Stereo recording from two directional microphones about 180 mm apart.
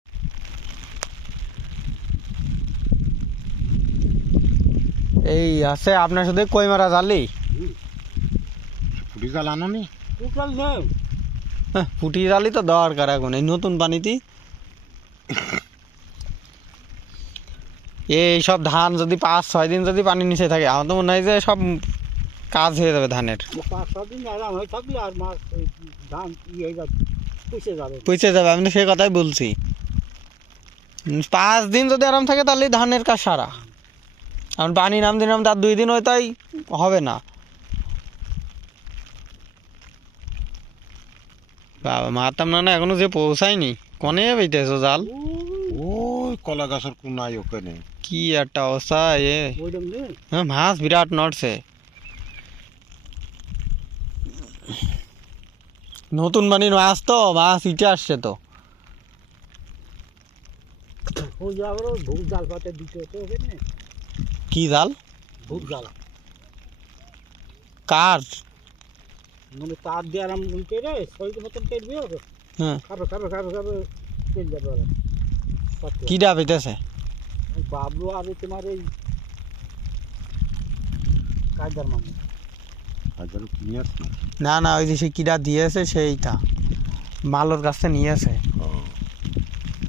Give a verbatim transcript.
এই আছে আপনার সাথে কই মারা জালি ফুটি জাল আনোনি ফুটি জালি তো দরকার এখন এই নতুন পানিতে এই সব ধান যদি পাঁচ ছয় দিন যদি পানি নিচে থাকে আমার তো মনে হয় যে সব কাজ হয়ে যাবে ধানের পচে যাবে আমি তো সে কথাই বলছি পাঁচ দিন যদি আরাম থাকে তাহলে ধানের কাজ সারা এখন পানি নামতে নামতে আর দুই দিন হয় তাই হবে না বাবা মারতাম না না এখনো যে পৌঁছায়নি কনে বেইতেছো জাল ওই কলা গাছের কোনায় ওখানে কি একটা অবস্থা এ হ্যাঁ মাছ বিরাট নড়ছে নতুন পানির মাছ তো মাছ ইটে আসছে তো কি জাল কার মানে তার দিয়ে আরাম করে ছয় মতন কেটে দিও হ্যাঁ খাবে খাবে খাবে খাবে তেল যাবে কি ডা পেতেছে বাবলু আর তোমার এই কাজদার মানে কাজদার নিয়ে আসছে না না ওই যে সে কিডা দিয়েছে সেইটা মালর কাছে নিয়ে আসে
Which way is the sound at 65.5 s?
10° left (ahead or behind).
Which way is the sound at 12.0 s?
5° left (ahead or behind).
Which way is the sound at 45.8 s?
10° left (ahead or behind).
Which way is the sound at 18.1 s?
Centre (ahead or behind).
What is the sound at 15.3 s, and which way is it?
Throat clearing, 20° left (ahead or behind).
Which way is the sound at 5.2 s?
20° left (ahead or behind).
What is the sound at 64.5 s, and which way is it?
Speech, 5° right (ahead or behind).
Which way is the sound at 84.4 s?
5° right (ahead or behind).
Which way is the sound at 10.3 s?
25° left (ahead or behind).